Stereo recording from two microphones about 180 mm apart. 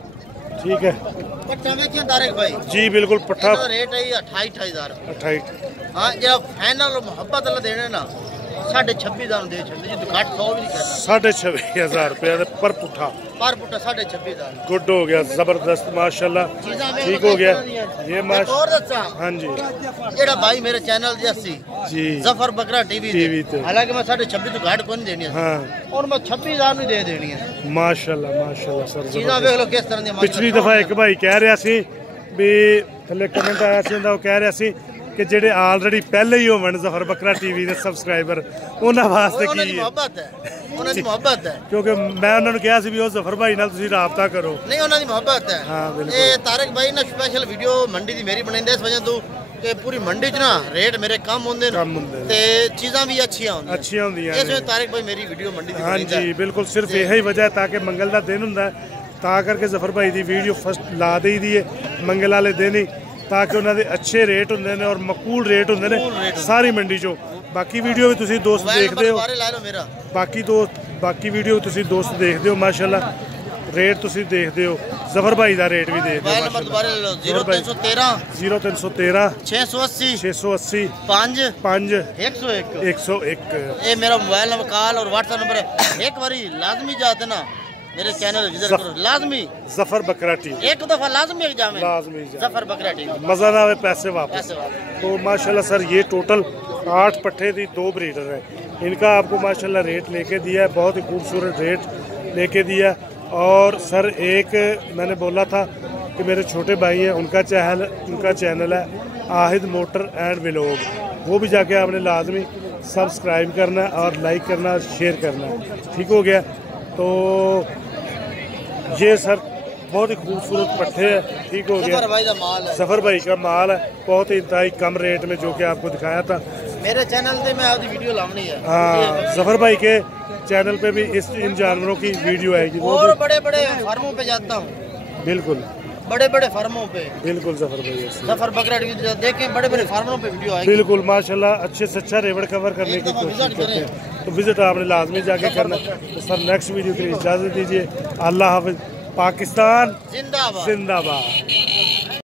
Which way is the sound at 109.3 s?
Centre (ahead or behind).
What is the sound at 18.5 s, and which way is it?
A man's voice, 20° left (ahead or behind).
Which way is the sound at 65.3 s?
5° left (ahead or behind).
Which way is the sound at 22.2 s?
Centre (ahead or behind).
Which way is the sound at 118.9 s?
5° right (ahead or behind).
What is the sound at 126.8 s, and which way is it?
Speech, 15° left (ahead or behind).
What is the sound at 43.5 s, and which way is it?
A man's voice, centre (ahead or behind).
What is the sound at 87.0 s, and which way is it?
Speech, 5° right (ahead or behind).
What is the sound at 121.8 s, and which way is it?
Speech, 40° left (ahead or behind).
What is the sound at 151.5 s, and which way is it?
Speech, 65° right (ahead or behind).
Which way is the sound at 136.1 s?
5° left (ahead or behind).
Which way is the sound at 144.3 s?
Centre (ahead or behind).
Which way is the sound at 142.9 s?
40° right (ahead or behind).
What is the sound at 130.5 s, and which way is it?
A man's voice, 5° left (ahead or behind).